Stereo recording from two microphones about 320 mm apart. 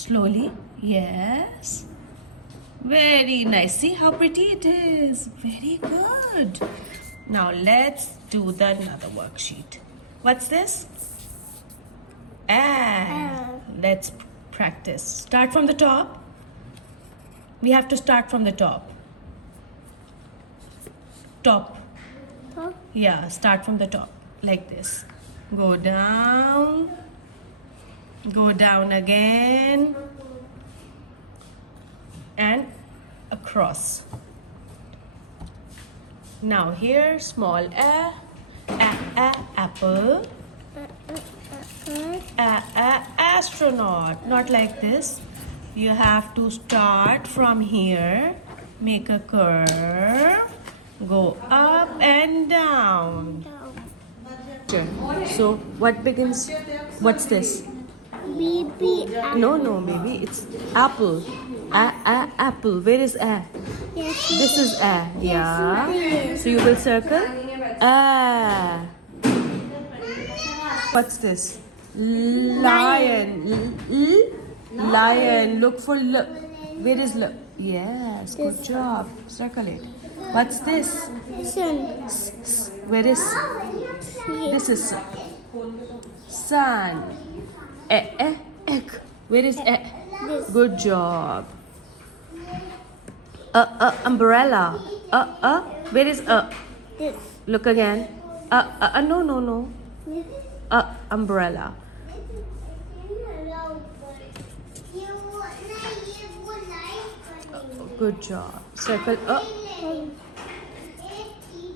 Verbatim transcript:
Slowly. Yes. Very nice. See how pretty it is. Very good. Now let's do the another worksheet. What's this? Ah. Let's practice. Start from the top. We have to start from the top. Top. Top? Yeah, start from the top. Like this. Go down. Go down again. And across. Now here, small a, a, a apple, a, a astronaut. Not like this. You have to start from here, make a curve, go up and down. So what begins? What's this? Baby. No, no, baby. It's apple. A, a, apple. Where is a? Yes, this is a. Yeah. Yes, so you will circle a. What's this? Lion. L, lion. Look for l. Where is l? Yes. Good job. Circle it. What's this? Sun. S, s. Where is? This is sun. Sun. E, e, egg. Where is e? Good job. A, a, umbrella. A, a. Where is a? This. Look again. A, a, a, no, no, no. A, umbrella. Good job. Circle a.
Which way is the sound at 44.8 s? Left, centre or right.
Right.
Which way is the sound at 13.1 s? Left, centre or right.
Centre.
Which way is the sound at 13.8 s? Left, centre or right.
Centre.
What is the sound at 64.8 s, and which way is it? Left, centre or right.
A woman's voice, centre.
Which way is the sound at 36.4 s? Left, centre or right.
Right.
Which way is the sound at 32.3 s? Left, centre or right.
Right.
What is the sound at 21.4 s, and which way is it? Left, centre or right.
Speech, right.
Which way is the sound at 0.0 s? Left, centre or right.
Right.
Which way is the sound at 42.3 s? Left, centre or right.
Centre.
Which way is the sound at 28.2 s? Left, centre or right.
Right.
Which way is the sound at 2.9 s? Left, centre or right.
Right.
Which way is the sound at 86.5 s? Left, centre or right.
Centre.